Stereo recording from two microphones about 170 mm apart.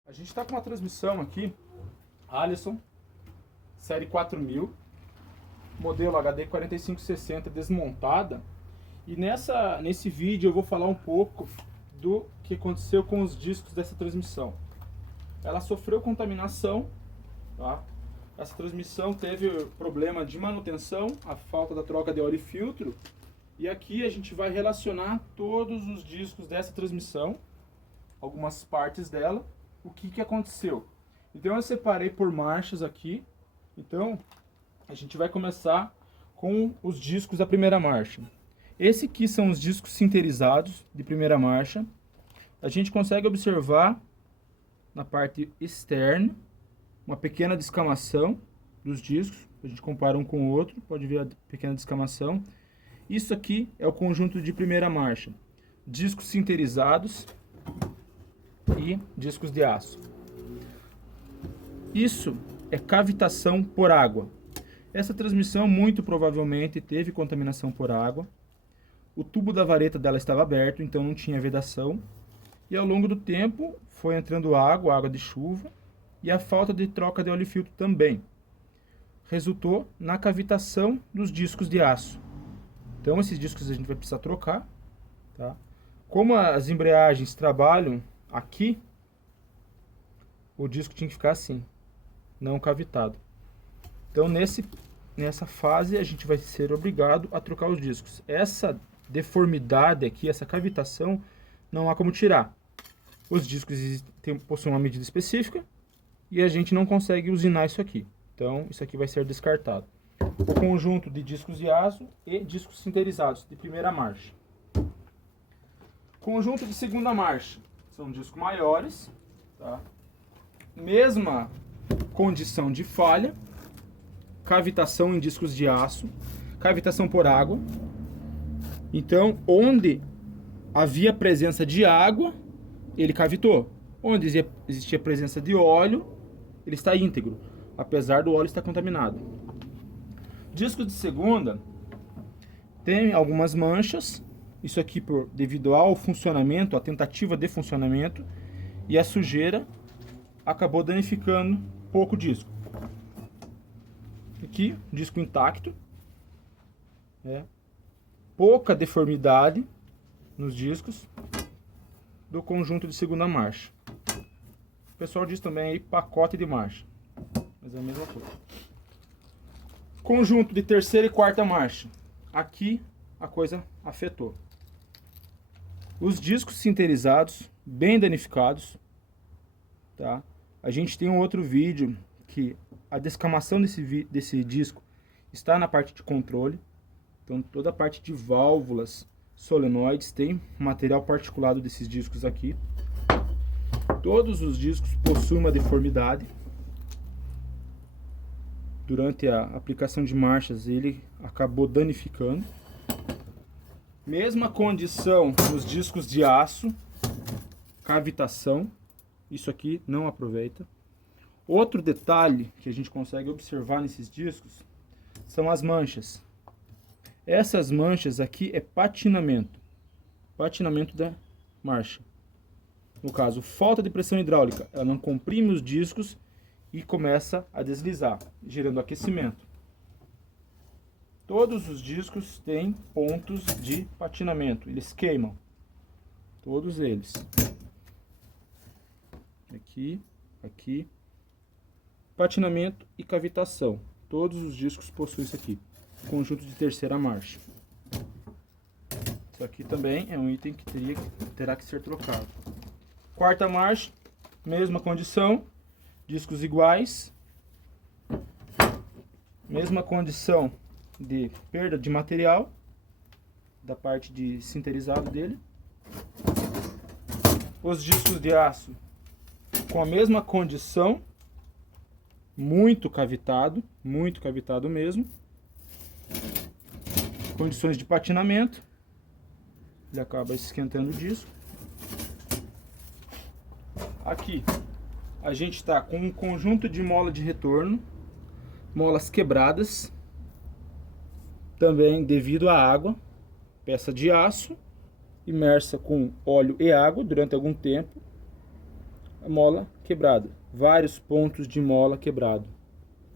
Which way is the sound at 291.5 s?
55° right (ahead or behind).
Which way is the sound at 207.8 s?
55° right (ahead or behind).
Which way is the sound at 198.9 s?
55° right (ahead or behind).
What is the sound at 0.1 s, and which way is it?
Speech, 20° right (ahead or behind).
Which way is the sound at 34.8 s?
35° right (ahead or behind).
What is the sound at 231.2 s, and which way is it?
Speech, 45° right (ahead or behind).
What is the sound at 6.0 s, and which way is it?
Speech, 25° right (ahead or behind).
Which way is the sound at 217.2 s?
60° right (ahead or behind).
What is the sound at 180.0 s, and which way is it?
Speech, 55° right (ahead or behind).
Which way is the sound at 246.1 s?
50° right (ahead or behind).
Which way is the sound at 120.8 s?
45° right (ahead or behind).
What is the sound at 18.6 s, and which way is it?
Speech, 40° right (ahead or behind).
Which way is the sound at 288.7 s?
65° right (ahead or behind).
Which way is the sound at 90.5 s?
60° right (ahead or behind).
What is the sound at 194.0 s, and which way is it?
Speech, 60° right (ahead or behind).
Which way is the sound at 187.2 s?
70° right (ahead or behind).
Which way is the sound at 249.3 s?
60° right (ahead or behind).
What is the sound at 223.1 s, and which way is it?
Speech, 55° right (ahead or behind).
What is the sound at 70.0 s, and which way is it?
Speech, 55° right (ahead or behind).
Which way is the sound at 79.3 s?
65° right (ahead or behind).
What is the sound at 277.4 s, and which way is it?
Speech, 55° right (ahead or behind).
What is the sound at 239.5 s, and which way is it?
Speech, 65° right (ahead or behind).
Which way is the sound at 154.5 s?
50° right (ahead or behind).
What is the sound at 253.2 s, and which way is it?
Speech, 50° right (ahead or behind).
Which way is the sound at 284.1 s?
45° right (ahead or behind).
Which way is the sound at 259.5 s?
55° right (ahead or behind).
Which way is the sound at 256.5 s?
55° right (ahead or behind).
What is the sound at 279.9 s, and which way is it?
Speech, 65° right (ahead or behind).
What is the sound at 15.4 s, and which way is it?
Speech, 35° right (ahead or behind).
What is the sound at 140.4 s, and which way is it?
Speech, 50° right (ahead or behind).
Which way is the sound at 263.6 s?
60° right (ahead or behind).